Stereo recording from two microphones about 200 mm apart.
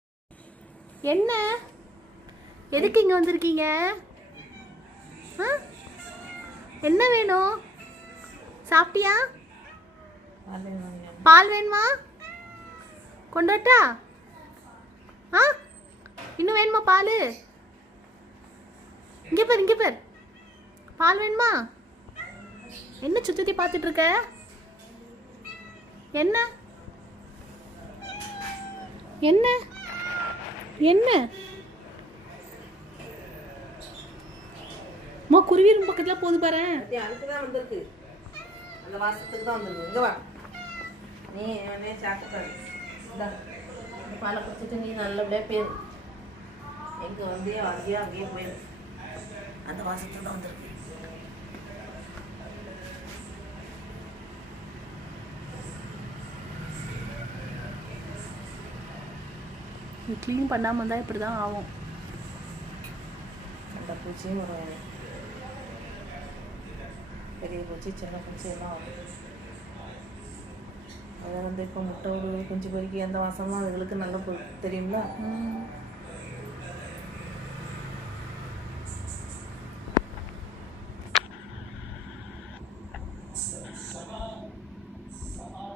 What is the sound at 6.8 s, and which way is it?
A woman's voice, 15° right (ahead or behind).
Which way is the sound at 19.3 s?
15° right (ahead or behind).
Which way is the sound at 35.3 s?
35° right (ahead or behind).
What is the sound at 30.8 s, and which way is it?
Speech, 25° right (ahead or behind).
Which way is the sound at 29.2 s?
30° right (ahead or behind).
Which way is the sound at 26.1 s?
15° right (ahead or behind).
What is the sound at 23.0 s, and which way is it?
Speech, 20° right (ahead or behind).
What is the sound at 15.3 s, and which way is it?
A child's voice, 15° right (ahead or behind).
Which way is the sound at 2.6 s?
15° right (ahead or behind).